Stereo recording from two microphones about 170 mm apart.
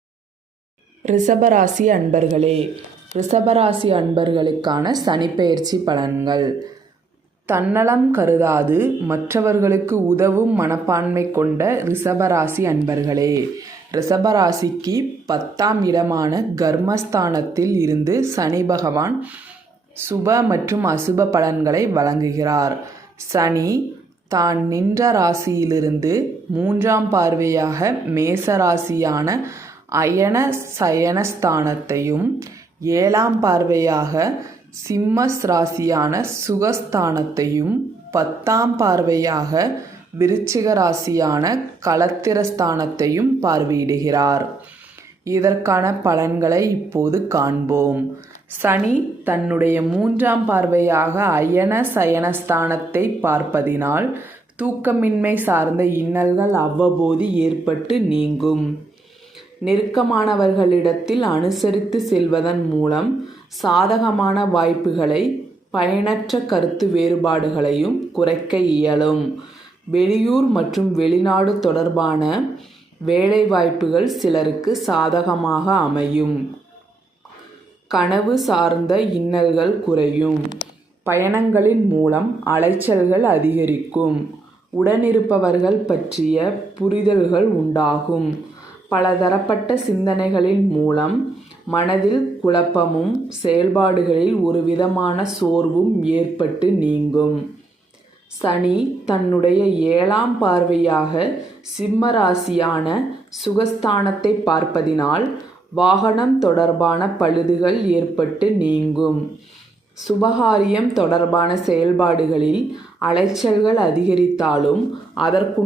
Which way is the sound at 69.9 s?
Centre (ahead or behind).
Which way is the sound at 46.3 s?
20° right (ahead or behind).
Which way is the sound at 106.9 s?
25° left (ahead or behind).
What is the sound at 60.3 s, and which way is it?
Speech, centre (ahead or behind).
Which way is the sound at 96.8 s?
10° right (ahead or behind).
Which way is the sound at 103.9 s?
25° left (ahead or behind).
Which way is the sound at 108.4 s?
5° right (ahead or behind).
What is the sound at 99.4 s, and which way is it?
A woman's voice, 5° right (ahead or behind).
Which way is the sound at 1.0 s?
45° right (ahead or behind).